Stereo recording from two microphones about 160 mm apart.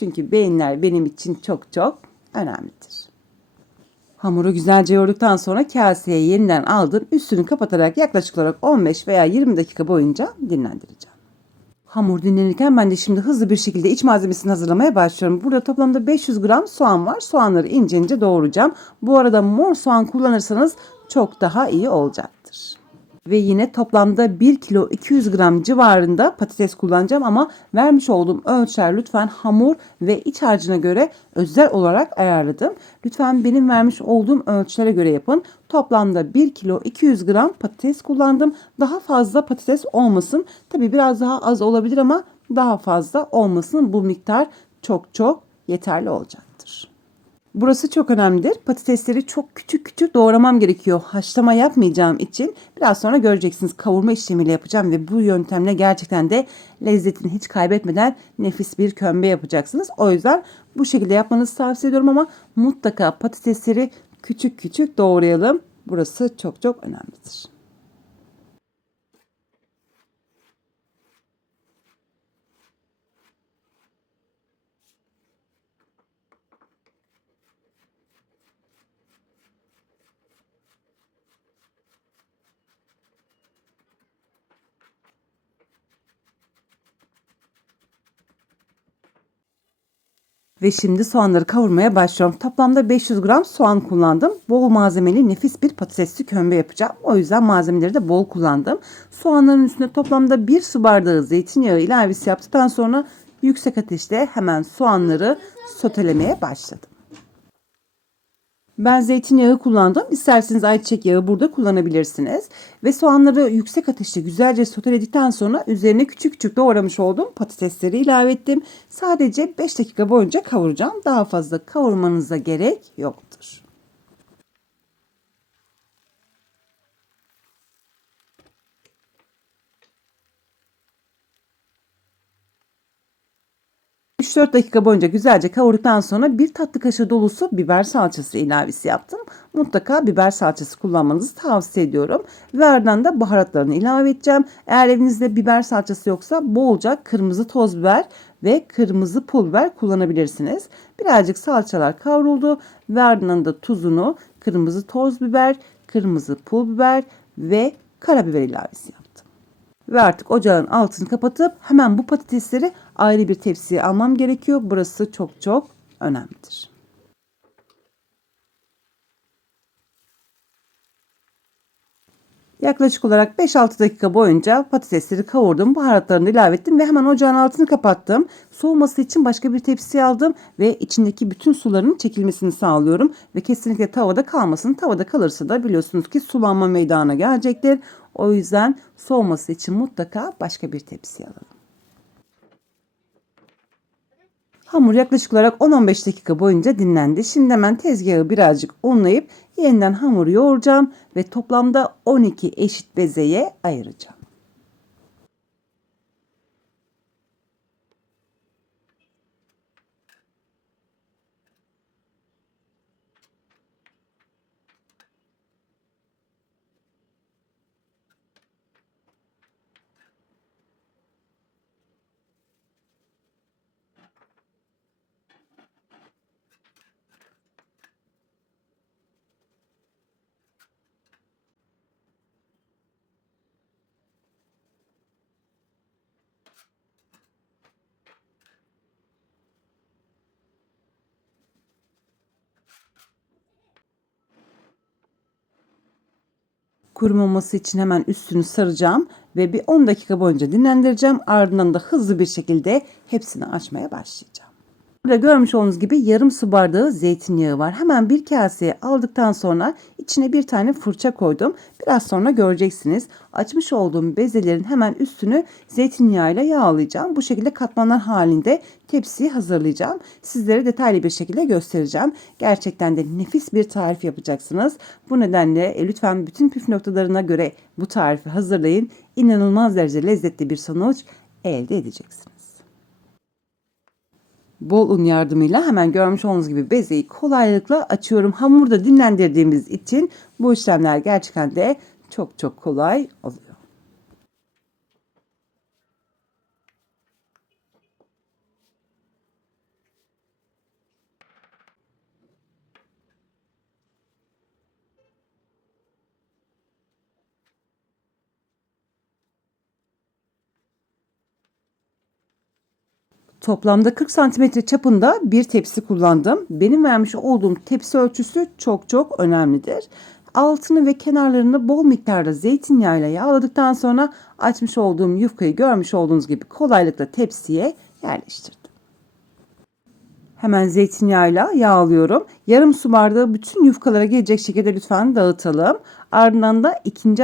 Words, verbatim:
Çünkü beğeniler benim için çok çok önemlidir. Hamuru güzelce yoğurduktan sonra kaseye yeniden aldım. Üstünü kapatarak yaklaşık olarak on beş veya yirmi dakika boyunca dinlendireceğim. Hamur dinlenirken ben de şimdi hızlı bir şekilde iç malzemesini hazırlamaya başlıyorum. Burada toplamda beş yüz gram soğan var. Soğanları ince ince doğrayacağım. Bu arada mor soğan kullanırsanız çok daha iyi olacaktır. Ve yine toplamda bir kilo iki yüz gram civarında patates kullanacağım ama vermiş olduğum ölçüler lütfen hamur ve iç harcına göre özel olarak ayarladım. Lütfen benim vermiş olduğum ölçülere göre yapın. Toplamda bir kilo iki yüz gram patates kullandım. Daha fazla patates olmasın. Tabii biraz daha az olabilir ama daha fazla olmasın. Bu miktar çok çok yeterli olacaktır. Burası çok önemlidir. Patatesleri çok küçük küçük doğramam gerekiyor. Haşlama yapmayacağım için biraz sonra göreceksiniz. Kavurma işlemiyle yapacağım ve bu yöntemle gerçekten de lezzetini hiç kaybetmeden nefis bir kömbe yapacaksınız. O yüzden bu şekilde yapmanızı tavsiye ediyorum ama mutlaka patatesleri küçük küçük doğrayalım. Burası çok çok önemlidir. Ve şimdi soğanları kavurmaya başlıyorum. Toplamda beş yüz gram soğan kullandım. Bol malzemeli nefis bir patatesli kömbe yapacağım. O yüzden malzemeleri de bol kullandım. Soğanların üstüne toplamda bir su bardağı zeytinyağı ilavesi yaptıktan sonra yüksek ateşte hemen soğanları sotelemeye başladım. Ben zeytinyağı kullandım. İsterseniz ayçiçek yağı burada kullanabilirsiniz. Ve soğanları yüksek ateşte güzelce soteledikten sonra üzerine küçük küçük doğramış olduğum patatesleri ilave ettim. Sadece beş dakika boyunca kavuracağım. Daha fazla kavurmanıza gerek yoktur. üç dört dakika boyunca güzelce kavurduktan sonra bir tatlı kaşığı dolusu biber salçası ilavesi yaptım. Mutlaka biber salçası kullanmanızı tavsiye ediyorum. Ve ardından da baharatlarını ilave edeceğim. Eğer evinizde biber salçası yoksa bolca kırmızı toz biber ve kırmızı pul biber kullanabilirsiniz. Birazcık salçalar kavruldu ve ardından da tuzunu, kırmızı toz biber, kırmızı pul biber ve karabiber ilavesi yaptım. Ve artık ocağın altını kapatıp hemen bu patatesleri ayrı bir tepsiye almam gerekiyor. Burası çok çok önemlidir. Yaklaşık olarak beş altı dakika boyunca patatesleri kavurdum. Baharatlarını ilave ettim ve hemen ocağın altını kapattım. Soğuması için başka bir tepsi aldım ve içindeki bütün suların çekilmesini sağlıyorum. Ve kesinlikle tavada kalmasın. Tavada kalırsa da biliyorsunuz ki sulanma meydana gelecektir. O yüzden soğuması için mutlaka başka bir tepsi alalım. Hamur yaklaşık olarak on on beş dakika boyunca dinlendi. Şimdi hemen tezgahı birazcık unlayıp yeniden hamuru yoğuracağım ve toplamda on iki eşit bezeye ayıracağım. Kurumaması için hemen üstünü saracağım ve bir on dakika boyunca dinlendireceğim. Ardından da hızlı bir şekilde hepsini açmaya başlayacağım. Burada görmüş olduğunuz gibi yarım su bardağı zeytinyağı var. Hemen bir kaseye aldıktan sonra içine bir tane fırça koydum. Biraz sonra göreceksiniz. Açmış olduğum bezelerin hemen üstünü zeytinyağıyla yağlayacağım. Bu şekilde katmanlar halinde tepsiyi hazırlayacağım. Sizlere detaylı bir şekilde göstereceğim. Gerçekten de nefis bir tarif yapacaksınız. Bu nedenle e, lütfen bütün püf noktalarına göre bu tarifi hazırlayın. İnanılmaz derecede lezzetli bir sonuç elde edeceksiniz. Bol un yardımıyla hemen görmüş olduğunuz gibi bezeyi kolaylıkla açıyorum. Hamurda dinlendirdiğimiz için bu işlemler gerçekten de çok çok kolay oluyor. Toplamda kırk santimetre çapında bir tepsi kullandım. Benim vermiş olduğum tepsi ölçüsü çok çok önemlidir. Altını ve kenarlarını bol miktarda zeytinyağıyla yağladıktan sonra açmış olduğum yufkayı görmüş olduğunuz gibi kolaylıkla tepsiye yerleştirdim. Hemen zeytinyağıyla yağlıyorum. Yarım su bardağı bütün yufkalara gelecek şekilde lütfen dağıtalım. Ardından da ikinci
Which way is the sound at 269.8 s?
25° left (ahead or behind).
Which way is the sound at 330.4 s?
20° left (ahead or behind).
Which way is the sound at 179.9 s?
20° left (ahead or behind).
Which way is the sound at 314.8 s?
20° left (ahead or behind).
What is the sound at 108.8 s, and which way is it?
Speech, 20° left (ahead or behind).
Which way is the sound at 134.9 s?
20° left (ahead or behind).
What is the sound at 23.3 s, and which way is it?
Speech, 20° left (ahead or behind).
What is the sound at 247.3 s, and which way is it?
Speech, 20° left (ahead or behind).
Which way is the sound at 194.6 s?
20° left (ahead or behind).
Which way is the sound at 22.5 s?
20° left (ahead or behind).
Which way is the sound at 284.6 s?
25° left (ahead or behind).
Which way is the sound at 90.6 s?
20° left (ahead or behind).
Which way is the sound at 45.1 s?
25° left (ahead or behind).